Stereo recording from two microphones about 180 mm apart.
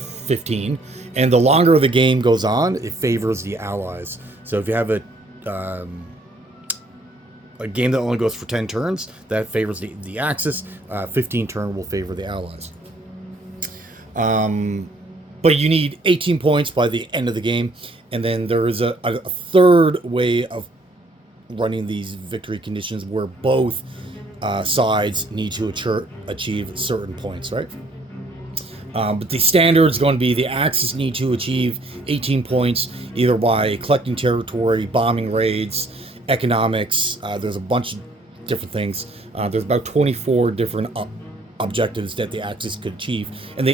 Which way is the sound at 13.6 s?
50° right (ahead or behind).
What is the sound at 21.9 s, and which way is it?
Speech, 30° right (ahead or behind).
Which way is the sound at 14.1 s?
45° right (ahead or behind).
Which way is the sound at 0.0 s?
40° right (ahead or behind).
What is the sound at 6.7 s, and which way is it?
Music, 10° right (ahead or behind).